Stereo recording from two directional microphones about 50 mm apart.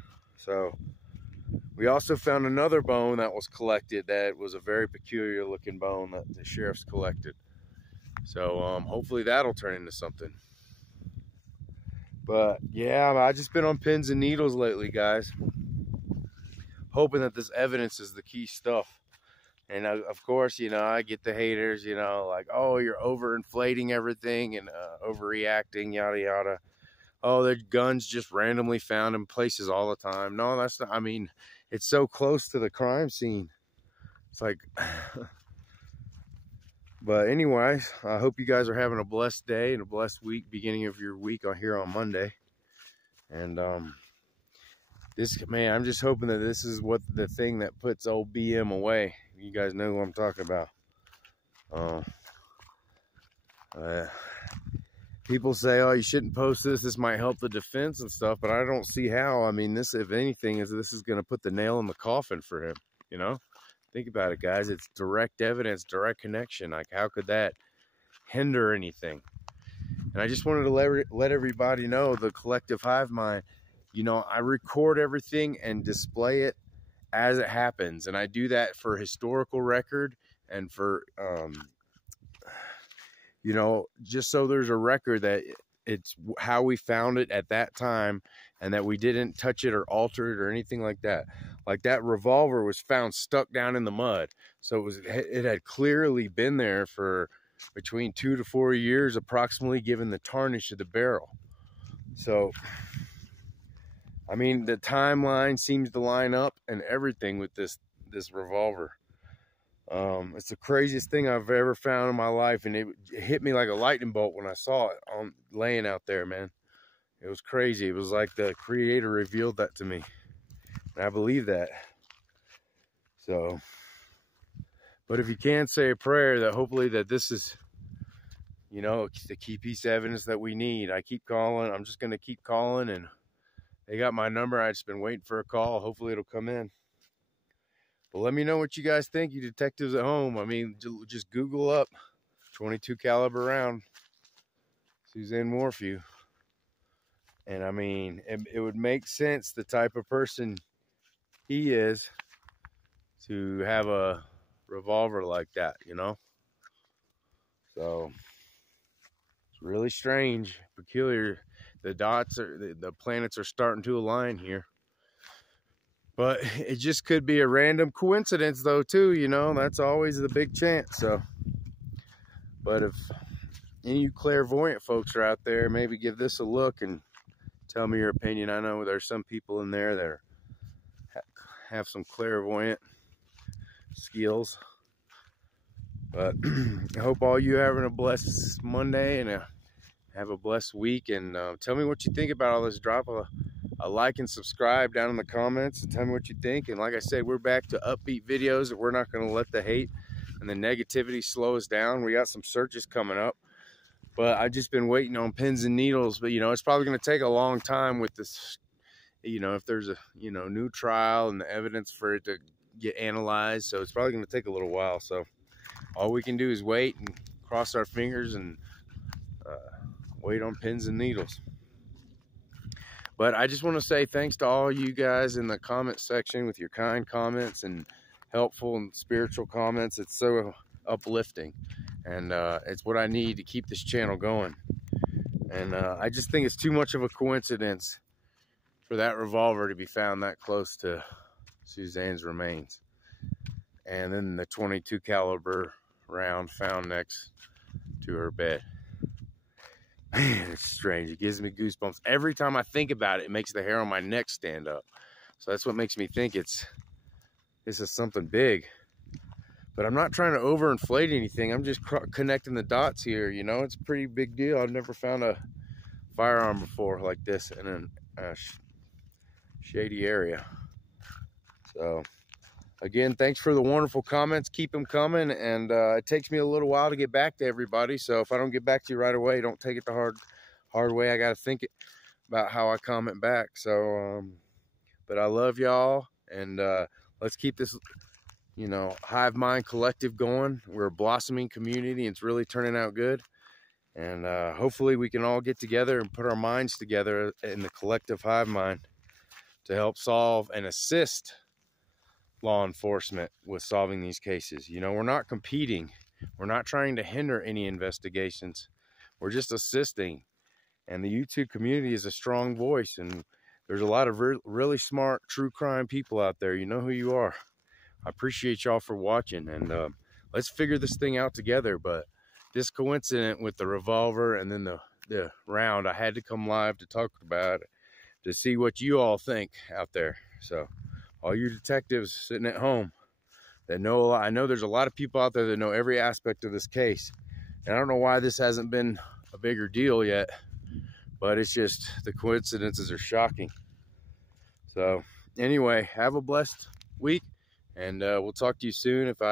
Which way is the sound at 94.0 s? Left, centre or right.
Right.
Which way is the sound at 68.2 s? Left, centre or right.
Left.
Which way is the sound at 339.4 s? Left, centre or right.
Left.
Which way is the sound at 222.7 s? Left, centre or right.
Left.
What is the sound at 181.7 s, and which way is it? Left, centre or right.
Speech, left.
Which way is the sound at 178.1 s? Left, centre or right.
Left.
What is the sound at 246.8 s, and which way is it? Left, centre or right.
Speech, left.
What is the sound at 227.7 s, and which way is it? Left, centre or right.
Speech, left.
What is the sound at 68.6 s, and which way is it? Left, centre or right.
Speech, left.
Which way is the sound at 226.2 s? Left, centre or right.
Left.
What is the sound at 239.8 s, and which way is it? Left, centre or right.
Speech, left.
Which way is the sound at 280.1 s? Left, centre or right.
Left.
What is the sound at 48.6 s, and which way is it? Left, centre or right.
Speech, left.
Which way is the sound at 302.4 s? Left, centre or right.
Centre.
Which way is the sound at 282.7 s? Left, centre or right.
Centre.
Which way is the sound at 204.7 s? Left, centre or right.
Left.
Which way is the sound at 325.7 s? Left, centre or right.
Left.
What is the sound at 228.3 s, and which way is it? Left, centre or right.
Speech, left.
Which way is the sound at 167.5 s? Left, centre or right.
Left.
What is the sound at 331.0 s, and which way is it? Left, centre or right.
Speech, left.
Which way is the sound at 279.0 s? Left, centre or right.
Left.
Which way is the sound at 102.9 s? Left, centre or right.
Left.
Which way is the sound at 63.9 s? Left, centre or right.
Left.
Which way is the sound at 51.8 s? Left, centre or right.
Left.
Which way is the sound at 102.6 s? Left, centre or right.
Left.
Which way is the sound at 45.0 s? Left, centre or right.
Left.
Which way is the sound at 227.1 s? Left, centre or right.
Left.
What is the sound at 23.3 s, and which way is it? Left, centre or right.
Speech, right.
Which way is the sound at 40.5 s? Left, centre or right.
Left.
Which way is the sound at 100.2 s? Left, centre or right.
Left.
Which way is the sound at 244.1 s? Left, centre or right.
Left.